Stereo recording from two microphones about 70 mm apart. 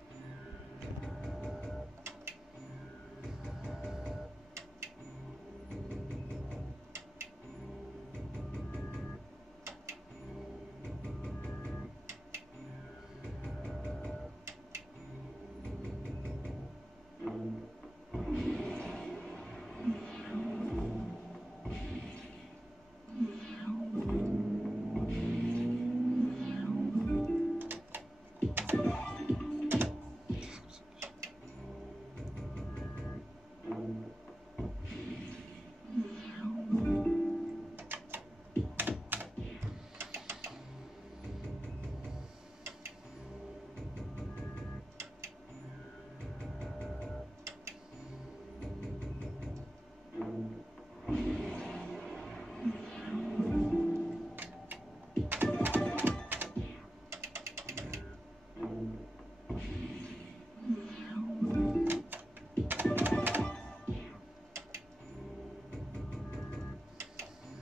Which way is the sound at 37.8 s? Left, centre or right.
Right.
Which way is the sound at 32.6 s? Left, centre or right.
Centre.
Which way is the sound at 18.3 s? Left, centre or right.
Centre.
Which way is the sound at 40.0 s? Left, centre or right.
Right.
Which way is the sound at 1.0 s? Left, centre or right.
Centre.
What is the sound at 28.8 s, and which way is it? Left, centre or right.
Music, centre.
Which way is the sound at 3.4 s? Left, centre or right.
Centre.